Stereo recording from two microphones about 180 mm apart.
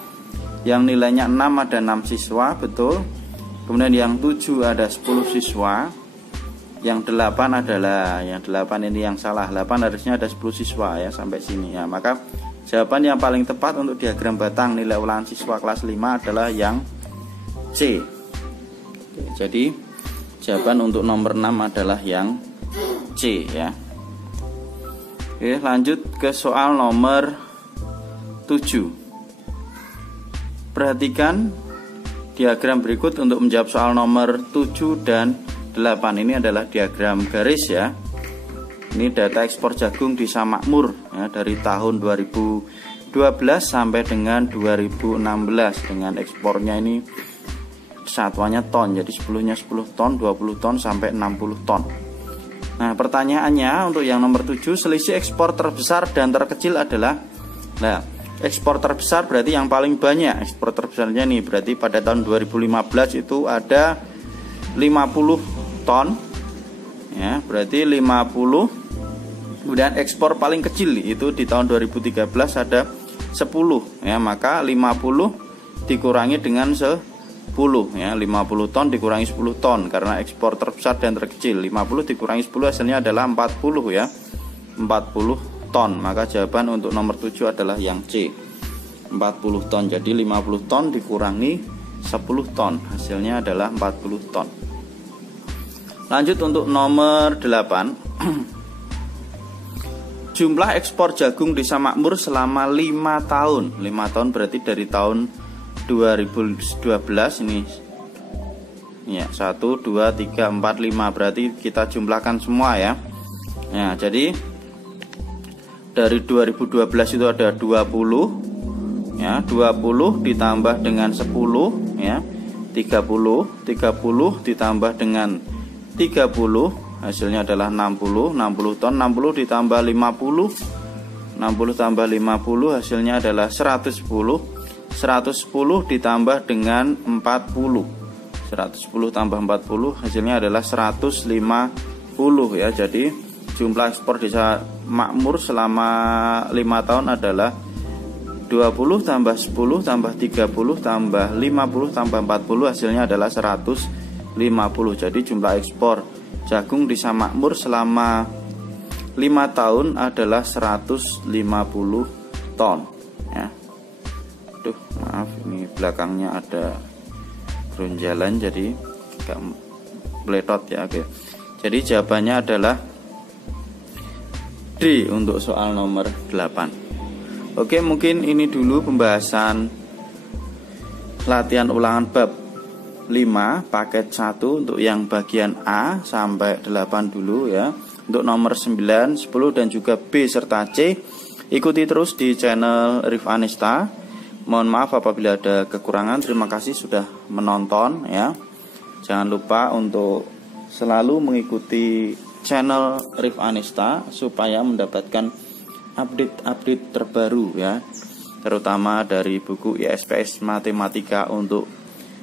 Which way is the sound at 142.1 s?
15° right (ahead or behind).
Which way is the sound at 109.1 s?
5° right (ahead or behind).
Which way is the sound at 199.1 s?
5° left (ahead or behind).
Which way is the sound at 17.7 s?
15° right (ahead or behind).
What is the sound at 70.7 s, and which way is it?
A man's voice, 5° right (ahead or behind).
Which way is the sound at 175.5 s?
30° right (ahead or behind).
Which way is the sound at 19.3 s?
35° right (ahead or behind).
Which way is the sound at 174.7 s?
5° right (ahead or behind).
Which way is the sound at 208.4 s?
Centre (ahead or behind).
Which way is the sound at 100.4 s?
Centre (ahead or behind).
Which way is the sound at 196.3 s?
15° right (ahead or behind).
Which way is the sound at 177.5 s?
5° left (ahead or behind).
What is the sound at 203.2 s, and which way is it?
A man's voice, 30° right (ahead or behind).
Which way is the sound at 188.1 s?
10° right (ahead or behind).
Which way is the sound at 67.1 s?
5° right (ahead or behind).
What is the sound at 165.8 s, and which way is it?
Speech, 15° right (ahead or behind).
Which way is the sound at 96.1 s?
10° right (ahead or behind).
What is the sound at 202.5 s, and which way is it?
Speech, 5° right (ahead or behind).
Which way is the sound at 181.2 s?
5° left (ahead or behind).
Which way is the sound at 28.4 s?
Centre (ahead or behind).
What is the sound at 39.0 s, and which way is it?
Speech, 10° right (ahead or behind).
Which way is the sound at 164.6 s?
10° right (ahead or behind).